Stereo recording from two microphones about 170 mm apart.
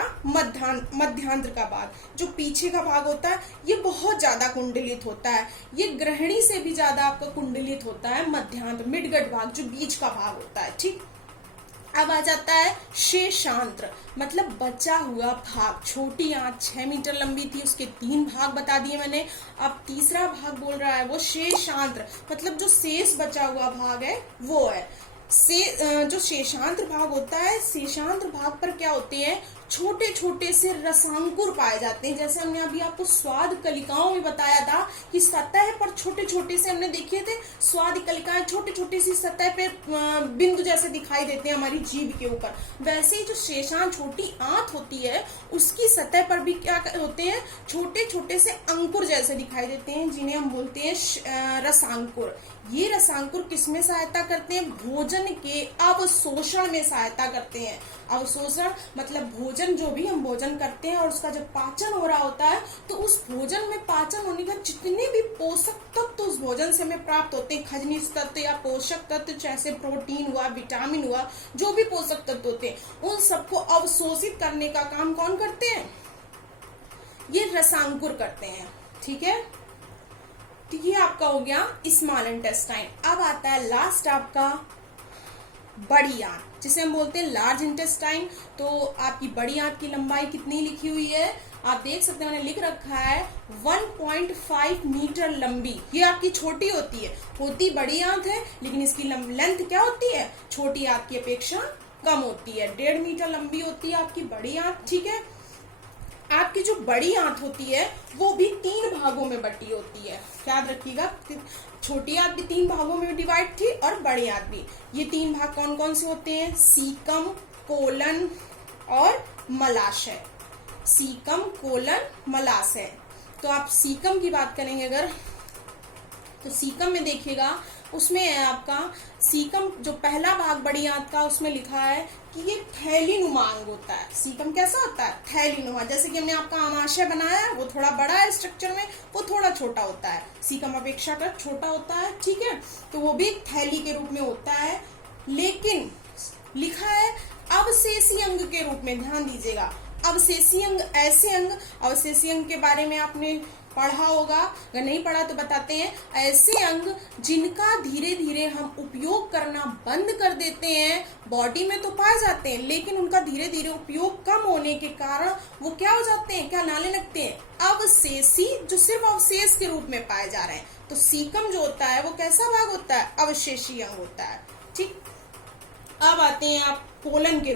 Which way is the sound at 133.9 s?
70° left (ahead or behind).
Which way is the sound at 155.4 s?
65° left (ahead or behind).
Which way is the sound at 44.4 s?
70° left (ahead or behind).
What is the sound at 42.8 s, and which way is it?
A woman's voice, 65° left (ahead or behind).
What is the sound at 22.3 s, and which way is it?
A woman's voice, 70° left (ahead or behind).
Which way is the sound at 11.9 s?
70° left (ahead or behind).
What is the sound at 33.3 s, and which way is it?
A woman's voice, 65° left (ahead or behind).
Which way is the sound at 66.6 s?
65° left (ahead or behind).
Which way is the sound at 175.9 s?
70° left (ahead or behind).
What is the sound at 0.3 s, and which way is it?
A woman's voice, 70° left (ahead or behind).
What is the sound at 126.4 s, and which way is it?
A woman's voice, 70° left (ahead or behind).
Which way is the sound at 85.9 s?
70° left (ahead or behind).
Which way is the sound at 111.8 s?
65° left (ahead or behind).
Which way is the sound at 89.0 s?
65° left (ahead or behind).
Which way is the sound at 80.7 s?
65° left (ahead or behind).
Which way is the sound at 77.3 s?
65° left (ahead or behind).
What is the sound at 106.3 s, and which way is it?
A woman's voice, 70° left (ahead or behind).